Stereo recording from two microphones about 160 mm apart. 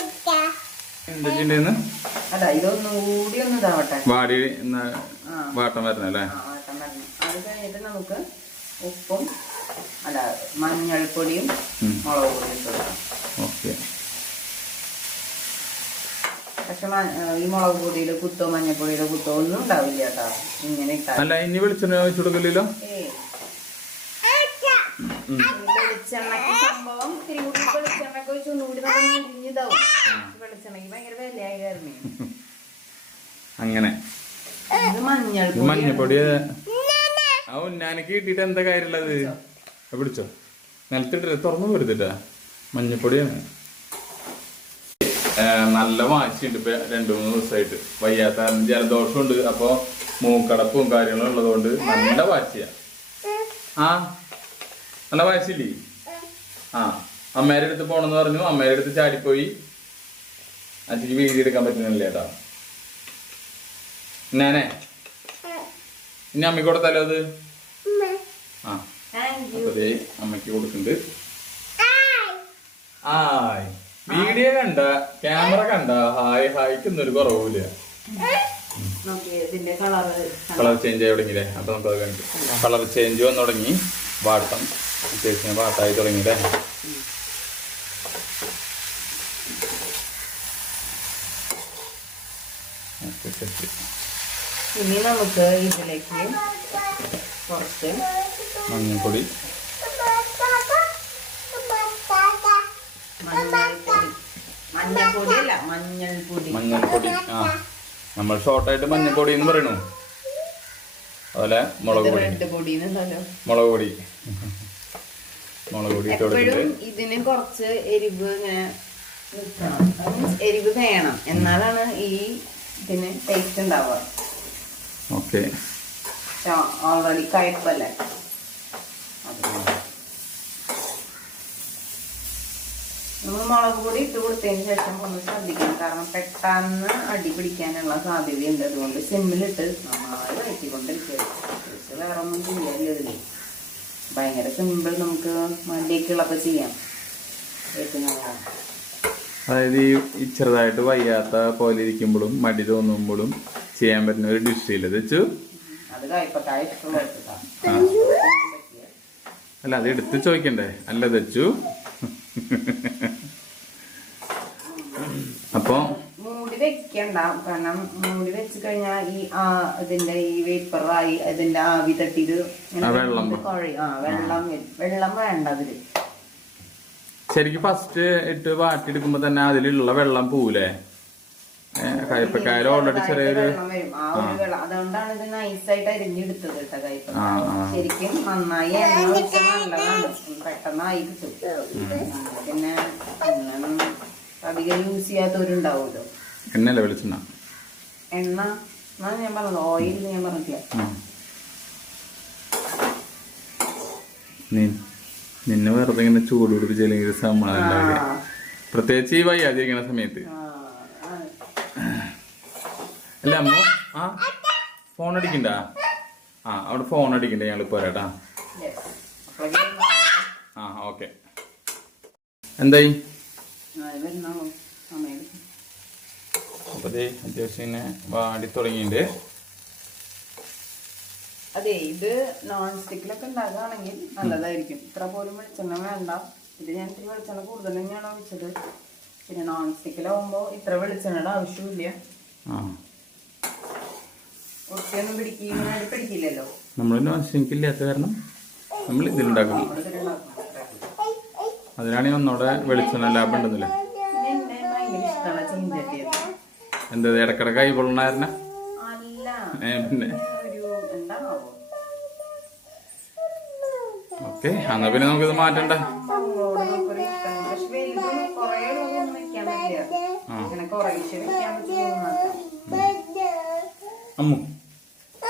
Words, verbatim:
അല്ല ഇതൊന്നും കൂടി ഒന്ന് ഇതാവട്ടെ, വാടി വാട്ടം വരുന്നല്ലേ. വാട്ടം വരണം. അത് കഴിഞ്ഞിട്ട് നമുക്ക് ഉപ്പും അല്ല മഞ്ഞൾപ്പൊടിയും മുളക് പൊടിയും ഇട്ട് കൊടുക്കാം. ഓക്കെ. പക്ഷെ ഈ മുളക് പൊടിയുടെ കുത്തോ മഞ്ഞൾപ്പൊടിയുടെ കുത്തോ ഒന്നും ഉണ്ടാവില്ല കേട്ടോ ഇങ്ങനെ ഇട്ടാൽ. അല്ല ഇനി വെളിച്ചെണ്ണ ഒഴിച്ചു കൊടുക്കില്ലല്ലോ? വെളിച്ചെണ്ണക്ക് സംഭവം ഇത്തിരി കൂടി വെളിച്ചെണ്ണക്ക് ഒഴിച്ച് ഒന്നുകൂടി നമ്മൾ ഇരിഞ്ഞിതാവും. വെളിച്ചെണ്ണക്ക് ഭയങ്കര വിലയായി കയറി. അങ്ങനെ മഞ്ഞൾപ്പൊടി മഞ്ഞൾപ്പൊടി ആ ഉന്നാനക്ക് കിട്ടിട്ട് എന്താ കാര്യമുള്ളത്? പിടിച്ചോ, നിലത്തിട്ട് തുറന്നു പോരുത്തിട്ടാ. മഞ്ഞൾപ്പൊടിയാണ്. നല്ല വാശിയുണ്ട് ഇപ്പൊ രണ്ടു മൂന്ന് ദിവസമായിട്ട്. വയ്യാത്ത ജലദോഷം ഉണ്ട്, അപ്പൊ മൂക്കടപ്പും കാര്യങ്ങളും ഉള്ളത് കൊണ്ട് നല്ല വാശിയാ. ആ നല്ല വാശിയില്ലേ? ആ അമ്മേരെ അടുത്ത് പോണെന്ന് പറഞ്ഞു, അമ്മേരെ അടുത്ത് ചാടിപ്പോയി. അച്ഛക്ക് വീഡിയോ എടുക്കാൻ പറ്റുന്നില്ല കേട്ടോ. ഞാനേ ഇനി അമ്മയ്ക്ക് കൊടുത്താലോ അത്? ആ അപ്പതേ അമ്മയ്ക്ക് കൊടുക്കുന്നുണ്ട്. ആയ് വീഡിയോ കണ്ട ക്യാമറ കണ്ട ഹായ് ഹായ്ക്കൊന്നൊരു കുറവില്ല. കളർ ചേഞ്ച് ആയി തുടങ്ങിയില്ലേ? അപ്പൊ നമുക്കത് കണ്ടു. കളർ ചേഞ്ച് വന്നു തുടങ്ങി. വാട്ടം അത്യാവശ്യം വാട്ടായി തുടങ്ങിയില്ലേ? ഇനി നമുക്ക് ഇതിലേക്ക് കുറച്ച് മഞ്ഞൾപ്പൊടി മഞ്ഞൾപ്പൊടി അല്ല മഞ്ഞൾപ്പൊടി മഞ്ഞൾപ്പൊടി ആ നമ്മൾ ഷോർട്ടായിട്ട് മഞ്ഞൾപ്പൊടി എന്ന് പറയണു. അതുപോലെ മുളക് പൊടി മുളക് പൊടി മുളക് പൊടി എപ്പോഴും ഇതിന് കുറച്ച് എരിവ് ഇങ്ങനെ നിൽക്കണം. എരിവ് വേണം, എന്നാലാണ് ഈ ഇതിന് ടേസ്റ്റ് ഉണ്ടാവുക. ഓക്കെ. ഓൾറെഡി കയ്പല്ലേ. നമ്മൾ മുളക് പൊടി ഇട്ട് കൊടുത്തതിന് ശേഷം ഒന്ന് ശ്രദ്ധിക്കണം, കാരണം പെട്ടെന്ന് അടി പിടിക്കാനുള്ള സാധ്യതയുണ്ട്. അതുകൊണ്ട് സിമ്മിലിട്ട് നന്നായി വഴറ്റിക്കൊണ്ടിരിക്കുക. വേറെ ഒന്നും ചെയ്യാനില്ല ഇതില്. ഭയങ്കര സിമ്പിൾ, നമുക്ക് മല്ലിയൊക്കെയുള്ളപ്പോൾ ചെയ്യാം. അതായത് ഈ ചെറുതായിട്ട് വയ്യാത്ത പോലെ ഇരിക്കുമ്പോഴും മടി തോന്നുമ്പോഴും ചെയ്യാൻ പറ്റുന്ന ഒരു ഡിഷ് ഇല്ല വെച്ചു. അല്ല അത് എടുത്ത് ചോദിക്കണ്ടേ? അല്ല വെച്ചു. അപ്പൊ മൂടി വെക്കണ്ട, കാരണം മൂടി വെച്ച് കഴിഞ്ഞാൽ ഈ ആ ഇതിന്റെ ഈ വേപ്പറായി അതിന്റെ ആവി തട്ടിട്ട് വെള്ളം വെള്ളം വെള്ളം വേണ്ട അതില്. ശരിക്കും ഫസ്റ്റ് ഇട്ട് വാട്ടിയെടുക്കുമ്പോ തന്നെ അതിലുള്ള വെള്ളം പോവൂലേ? കയ്പക്കായാലും ഓൾറെഡി ചെറിയൊരു അതുകൊണ്ടാണ് ഇത് നൈസായിട്ട് അരിഞ്ഞെടുത്തത് കേട്ടോ. കയ്പ ശരിക്കും നന്നായി എണ്ണ വെച്ചാൽ നല്ലതാണ്, പെട്ടെന്നായി കിട്ടും. പിന്നെ അധികം യൂസ് ചെയ്യാത്തവരുണ്ടാവുമല്ലോ. എണ്ണല്ലേ വെളിച്ചെണ്ണ? എണ്ണ ഞാൻ പറഞ്ഞത് ഓയിൽ ഞാൻ പറഞ്ഞില്ല. നിന്നെ വെറുതെ ഇങ്ങനെ ചൂട് പിടിപ്പിച്ചില്ലെങ്കിൽ സമാധാനം ഉണ്ടാവില്ല, പ്രത്യേകിച്ച് ഈ വയ്യാതിരിക്കണ സമയത്ത്. അല്ല അമ്മ ആ ഫോൺ അടിക്കണ്ട. ആ അവിടെ ഫോൺ അടിക്കണ്ടേ? ഞങ്ങൾ പോരാട്ടാ. ആ ഓക്കെ. എന്തായി? അപ്പൊ അത്യാവശ്യം ഇങ്ങനെ വാടി തുടങ്ങിയിട്ടുണ്ട്. അതെ, ഇത് നോൺ സ്റ്റിക്കിലൊക്കെ ഉണ്ടാകുകയാണെങ്കിൽ നല്ലതായിരിക്കും. ഇത്ര പോലും വെളിച്ചെണ്ണ വേണ്ട. ഇത് ഞാൻ ഇത്തിരി വെളിച്ചെണ്ണ കൂടുതൽ തന്നെയാണ് ഒഴിച്ചത്. പിന്നെ നോൺ സ്റ്റിക്കിലാവുമ്പോ ഇത്ര വെളിച്ചെണ്ണയുടെ ആവശ്യമില്ല. ഒറ്റയൊന്നും പിടിക്കുന്നതിനായിട്ട് പിടിക്കില്ലല്ലോ. നമ്മൾ നോൺ സ്റ്റിക്ക് ഇല്ലാത്ത കാരണം നമ്മൾ ഇതിലുണ്ടാക്കും. അതിനാണെങ്കിൽ ഒന്നോടെ വെളിച്ചെണ്ണ ലാഭം ഉണ്ടെന്നില്ലേ? എന്താ ഇടക്കിടക്ക് കൈ പൊള്ളണായിരുന്ന? പിന്നെ ഓക്കെ, എന്നാ പിന്നെ നമുക്കിത് മാറ്റണ്ട. അമ്മു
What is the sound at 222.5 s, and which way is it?
Speech, 20° left (ahead or behind).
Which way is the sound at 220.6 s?
10° left (ahead or behind).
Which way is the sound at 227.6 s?
5° left (ahead or behind).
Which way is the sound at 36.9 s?
55° left (ahead or behind).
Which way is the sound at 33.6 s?
15° left (ahead or behind).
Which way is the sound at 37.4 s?
10° left (ahead or behind).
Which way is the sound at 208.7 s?
10° left (ahead or behind).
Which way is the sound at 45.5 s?
5° right (ahead or behind).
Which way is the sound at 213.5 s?
30° left (ahead or behind).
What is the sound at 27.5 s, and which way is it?
A child's voice, 45° left (ahead or behind).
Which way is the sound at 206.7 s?
15° left (ahead or behind).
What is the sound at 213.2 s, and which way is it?
A child's voice, 15° left (ahead or behind).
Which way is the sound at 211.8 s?
10° left (ahead or behind).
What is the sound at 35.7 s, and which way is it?
A man's voice, 15° left (ahead or behind).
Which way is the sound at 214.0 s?
5° left (ahead or behind).